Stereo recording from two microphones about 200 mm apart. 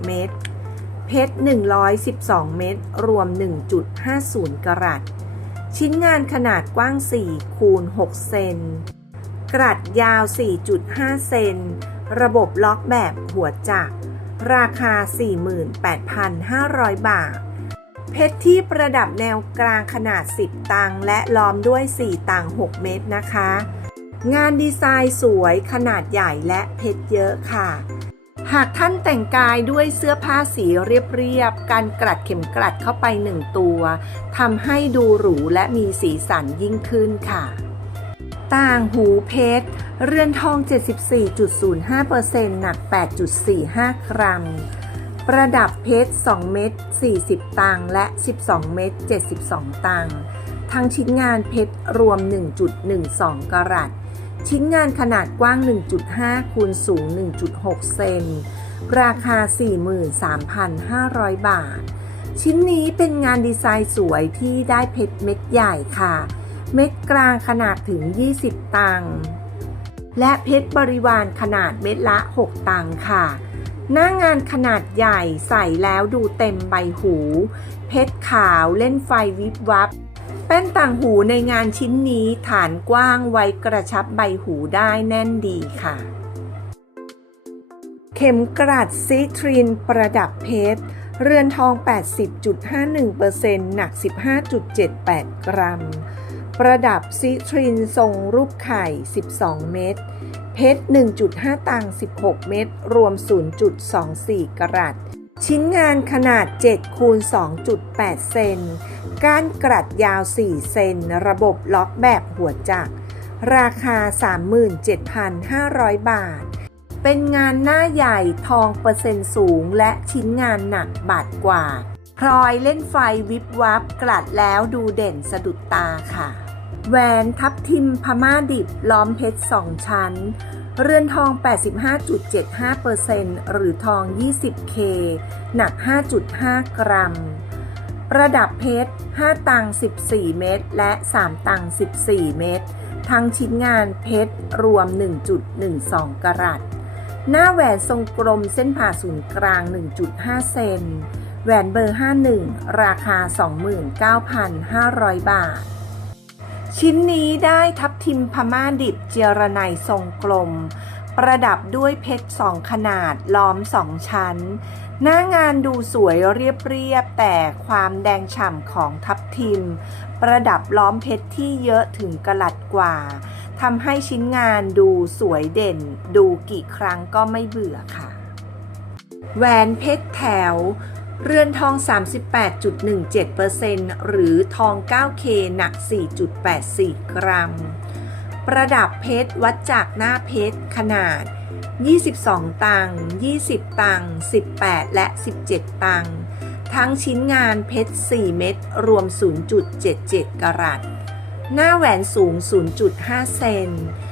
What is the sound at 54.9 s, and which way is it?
Speech, 20° left (ahead or behind).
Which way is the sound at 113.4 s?
5° left (ahead or behind).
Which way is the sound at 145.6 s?
15° left (ahead or behind).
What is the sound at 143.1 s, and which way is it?
A woman's voice, 20° left (ahead or behind).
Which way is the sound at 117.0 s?
15° left (ahead or behind).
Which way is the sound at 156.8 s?
10° left (ahead or behind).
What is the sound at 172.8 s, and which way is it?
Speech, 15° left (ahead or behind).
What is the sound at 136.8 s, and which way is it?
A woman's voice, 20° left (ahead or behind).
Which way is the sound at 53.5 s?
20° left (ahead or behind).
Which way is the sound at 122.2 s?
15° left (ahead or behind).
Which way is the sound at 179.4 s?
10° left (ahead or behind).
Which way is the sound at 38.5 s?
10° left (ahead or behind).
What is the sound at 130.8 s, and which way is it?
A woman's voice, 15° left (ahead or behind).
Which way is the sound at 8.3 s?
20° left (ahead or behind).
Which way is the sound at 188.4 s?
15° left (ahead or behind).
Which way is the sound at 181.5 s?
10° left (ahead or behind).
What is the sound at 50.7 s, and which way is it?
A woman's voice, 20° left (ahead or behind).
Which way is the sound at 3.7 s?
15° left (ahead or behind).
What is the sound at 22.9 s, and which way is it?
Speech, 15° left (ahead or behind).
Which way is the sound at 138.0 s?
20° left (ahead or behind).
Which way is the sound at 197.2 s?
15° left (ahead or behind).